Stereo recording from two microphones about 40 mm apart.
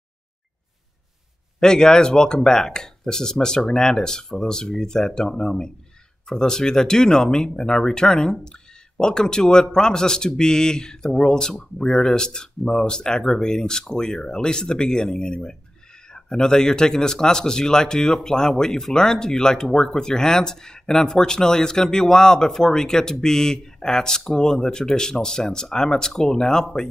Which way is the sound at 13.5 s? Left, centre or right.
Centre.